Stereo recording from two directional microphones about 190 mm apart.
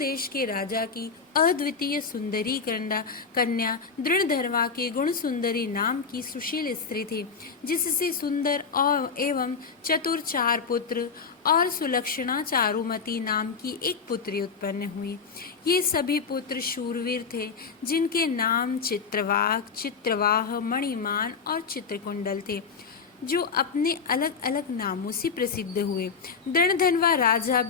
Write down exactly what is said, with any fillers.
देश के राजा की अद्वितीय सुंदरी कन्या दृढ़धर्वा के गुण सुंदरी नाम की सुशील स्त्री थी, जिससे सुंदर और एवं चतुर चार पुत्र और सुलक्षणा चारुमती नाम की एक पुत्री उत्पन्न हुई। ये सभी पुत्र शूरवीर थे, जिनके नाम चित्रवाक, चित्रवाह, मणिमान और चित्रकुंडल थे, जो अपने अलग अलग नामों से प्रसिद्ध हुए। दृढ़धर्वा राजा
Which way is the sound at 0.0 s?
50° left (ahead or behind).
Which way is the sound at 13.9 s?
50° left (ahead or behind).